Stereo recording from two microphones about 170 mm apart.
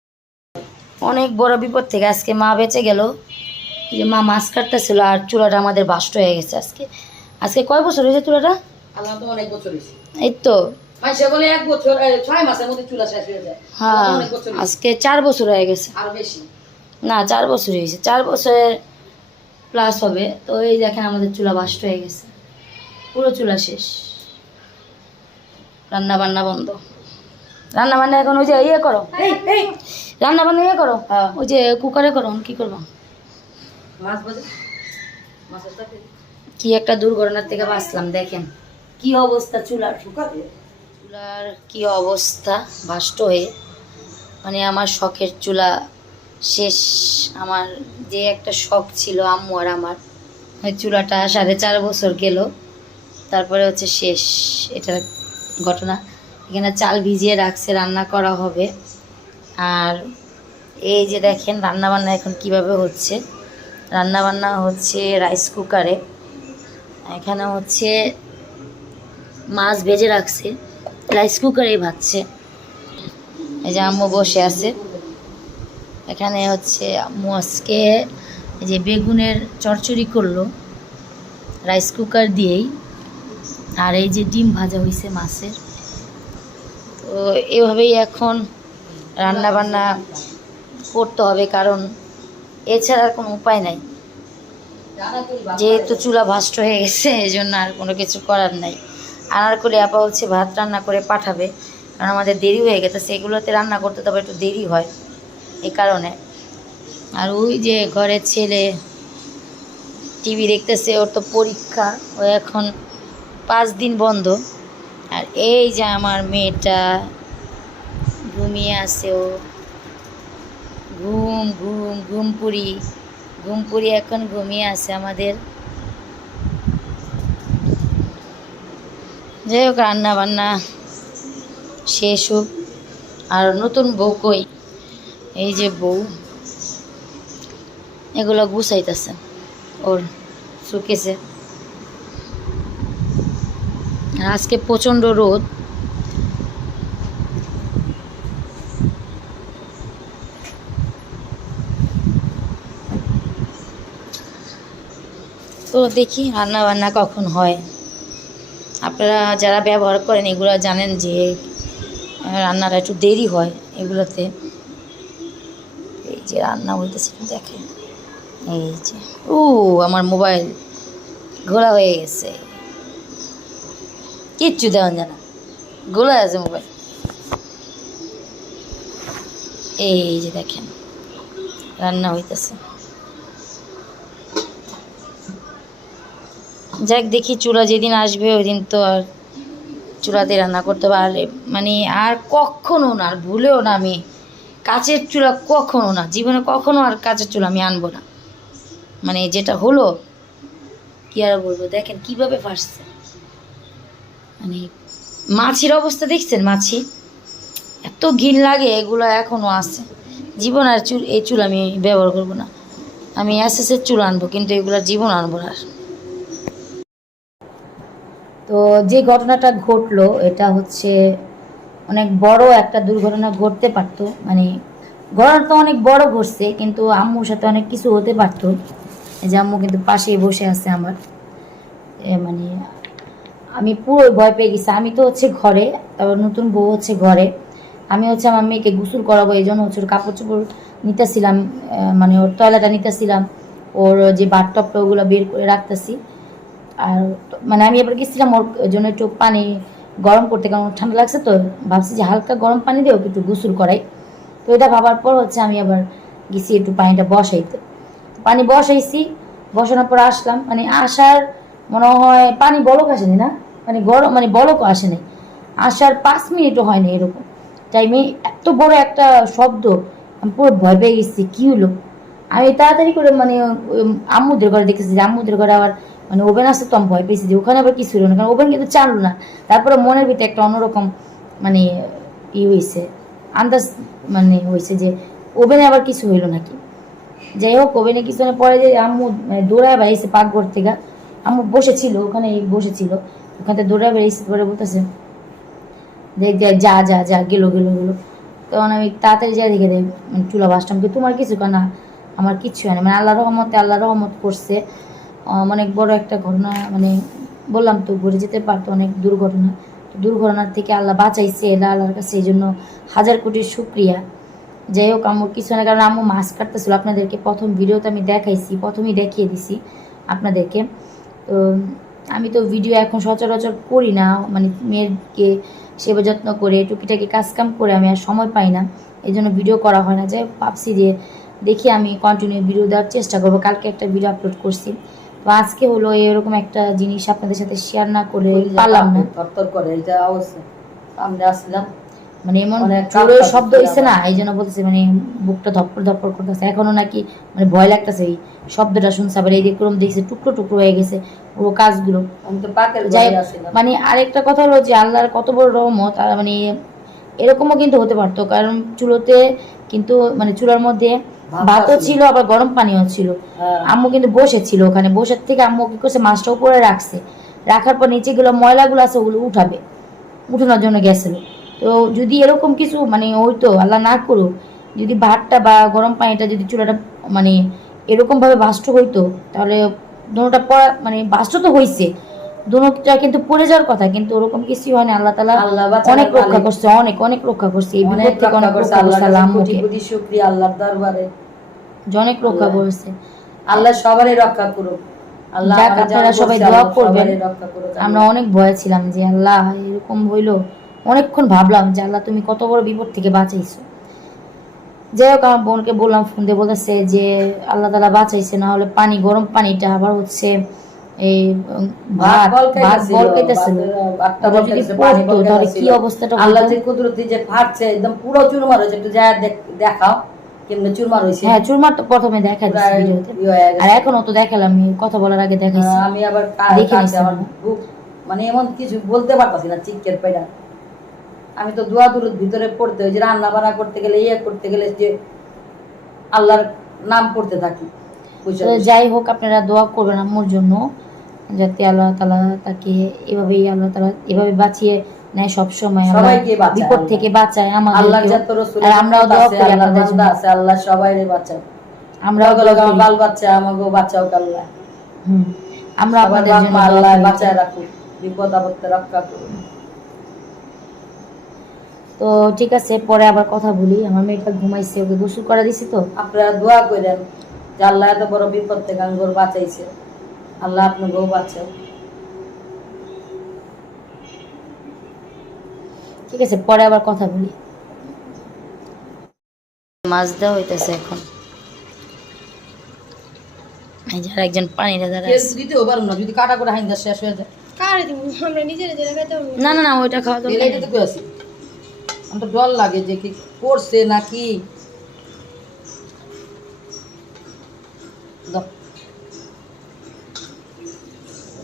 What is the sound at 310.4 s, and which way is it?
A woman's voice, 20° right (ahead or behind).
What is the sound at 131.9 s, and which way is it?
A woman's voice, 5° right (ahead or behind).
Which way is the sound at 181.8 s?
5° left (ahead or behind).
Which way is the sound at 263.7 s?
20° right (ahead or behind).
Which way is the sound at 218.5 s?
20° right (ahead or behind).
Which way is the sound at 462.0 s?
25° right (ahead or behind).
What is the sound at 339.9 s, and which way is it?
A woman's voice, 20° left (ahead or behind).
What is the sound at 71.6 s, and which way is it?
A woman's voice, 5° right (ahead or behind).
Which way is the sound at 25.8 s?
5° left (ahead or behind).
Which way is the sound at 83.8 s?
10° left (ahead or behind).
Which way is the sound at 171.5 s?
15° right (ahead or behind).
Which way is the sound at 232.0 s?
25° right (ahead or behind).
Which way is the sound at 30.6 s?
25° left (ahead or behind).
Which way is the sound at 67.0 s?
5° right (ahead or behind).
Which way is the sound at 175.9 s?
5° right (ahead or behind).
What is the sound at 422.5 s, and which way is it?
A woman's voice, 15° left (ahead or behind).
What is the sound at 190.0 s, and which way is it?
A woman's voice, 10° right (ahead or behind).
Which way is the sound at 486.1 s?
30° left (ahead or behind).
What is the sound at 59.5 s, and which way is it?
A woman's voice, 5° right (ahead or behind).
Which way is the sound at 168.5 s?
5° left (ahead or behind).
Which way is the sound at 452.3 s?
20° left (ahead or behind).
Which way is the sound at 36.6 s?
Centre (ahead or behind).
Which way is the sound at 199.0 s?
Centre (ahead or behind).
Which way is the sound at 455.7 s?
25° right (ahead or behind).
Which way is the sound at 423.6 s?
20° right (ahead or behind).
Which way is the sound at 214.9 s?
Centre (ahead or behind).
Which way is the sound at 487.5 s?
45° right (ahead or behind).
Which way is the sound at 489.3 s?
20° right (ahead or behind).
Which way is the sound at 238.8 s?
20° right (ahead or behind).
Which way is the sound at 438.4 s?
25° right (ahead or behind).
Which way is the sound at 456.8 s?
20° left (ahead or behind).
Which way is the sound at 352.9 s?
20° right (ahead or behind).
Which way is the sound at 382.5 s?
25° right (ahead or behind).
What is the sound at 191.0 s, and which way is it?
A woman's voice, 10° right (ahead or behind).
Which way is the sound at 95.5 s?
Centre (ahead or behind).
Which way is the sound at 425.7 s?
20° left (ahead or behind).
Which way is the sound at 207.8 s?
Centre (ahead or behind).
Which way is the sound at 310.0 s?
20° right (ahead or behind).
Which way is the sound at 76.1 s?
Centre (ahead or behind).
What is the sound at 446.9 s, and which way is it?
Speech, 25° right (ahead or behind).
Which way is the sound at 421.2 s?
20° right (ahead or behind).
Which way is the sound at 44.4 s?
Centre (ahead or behind).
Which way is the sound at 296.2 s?
20° right (ahead or behind).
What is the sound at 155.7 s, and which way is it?
A woman's voice, 5° right (ahead or behind).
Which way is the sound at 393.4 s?
20° left (ahead or behind).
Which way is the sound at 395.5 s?
25° right (ahead or behind).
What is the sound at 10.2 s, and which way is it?
A woman's voice, centre (ahead or behind).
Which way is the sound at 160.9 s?
15° right (ahead or behind).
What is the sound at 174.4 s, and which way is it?
A woman's voice, 15° left (ahead or behind).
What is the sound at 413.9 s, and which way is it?
A woman's voice, 20° left (ahead or behind).